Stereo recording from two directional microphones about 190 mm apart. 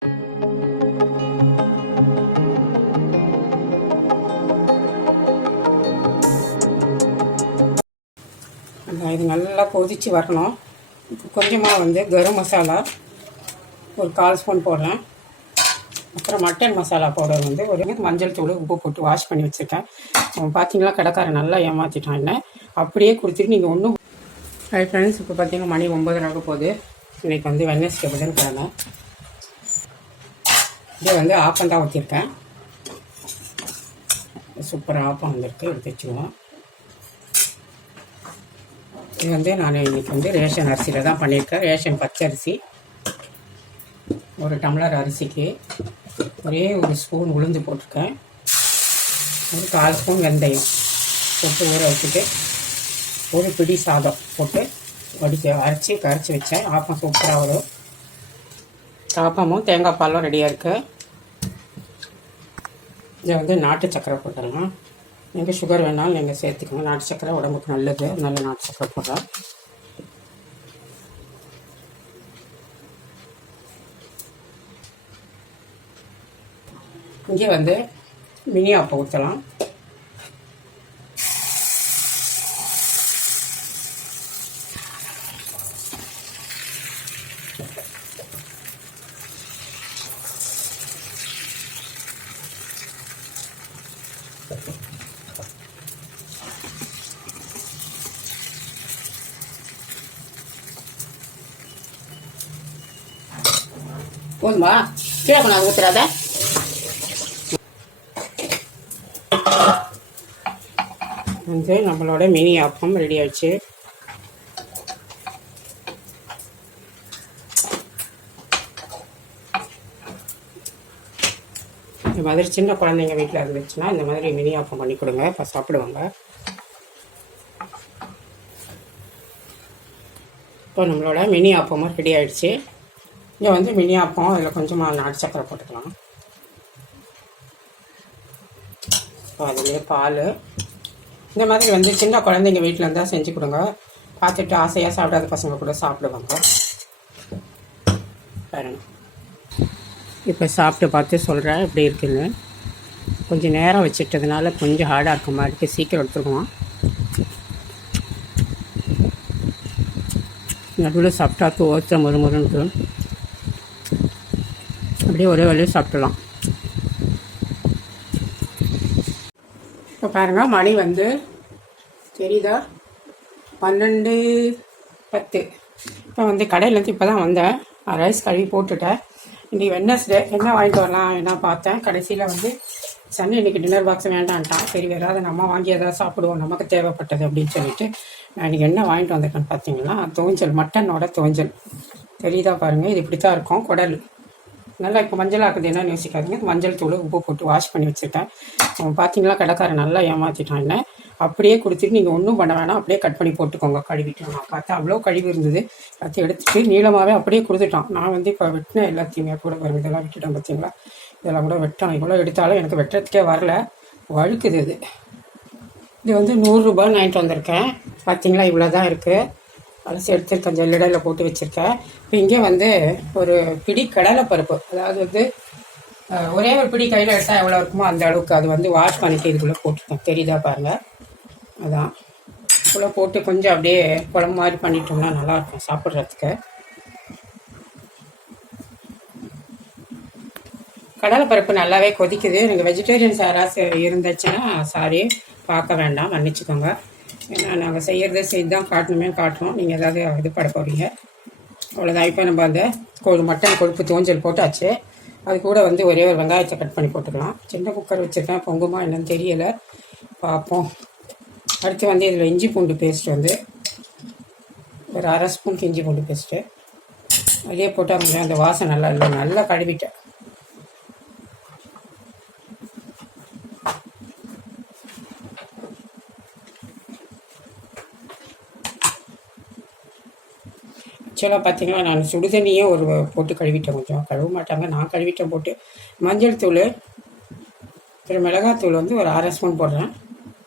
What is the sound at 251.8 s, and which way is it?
Speech, 45° left (ahead or behind).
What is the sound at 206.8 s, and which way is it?
Speech, 30° right (ahead or behind).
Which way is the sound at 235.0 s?
40° left (ahead or behind).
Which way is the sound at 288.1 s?
40° left (ahead or behind).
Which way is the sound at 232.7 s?
20° left (ahead or behind).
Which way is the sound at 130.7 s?
35° right (ahead or behind).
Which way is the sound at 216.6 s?
40° right (ahead or behind).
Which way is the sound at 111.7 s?
45° right (ahead or behind).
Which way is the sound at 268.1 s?
30° left (ahead or behind).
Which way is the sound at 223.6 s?
30° left (ahead or behind).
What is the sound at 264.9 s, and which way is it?
Speech, 25° left (ahead or behind).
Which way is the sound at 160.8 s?
10° left (ahead or behind).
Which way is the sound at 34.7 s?
45° left (ahead or behind).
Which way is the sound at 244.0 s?
40° left (ahead or behind).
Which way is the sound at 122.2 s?
40° right (ahead or behind).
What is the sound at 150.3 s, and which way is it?
Speech, 15° left (ahead or behind).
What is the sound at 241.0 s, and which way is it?
A woman's voice, centre (ahead or behind).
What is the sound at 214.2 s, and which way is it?
A woman's voice, 30° right (ahead or behind).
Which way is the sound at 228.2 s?
30° left (ahead or behind).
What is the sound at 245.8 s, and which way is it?
Speech, 45° left (ahead or behind).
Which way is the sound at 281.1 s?
30° left (ahead or behind).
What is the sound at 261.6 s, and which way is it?
Speech, 25° left (ahead or behind).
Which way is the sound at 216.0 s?
25° right (ahead or behind).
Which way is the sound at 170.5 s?
15° left (ahead or behind).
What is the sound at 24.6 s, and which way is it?
Speech, 5° left (ahead or behind).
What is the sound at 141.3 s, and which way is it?
Speech, 30° left (ahead or behind).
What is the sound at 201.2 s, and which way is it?
Speech, 30° right (ahead or behind).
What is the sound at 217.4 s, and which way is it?
Speech, centre (ahead or behind).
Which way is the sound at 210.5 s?
35° right (ahead or behind).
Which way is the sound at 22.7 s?
30° right (ahead or behind).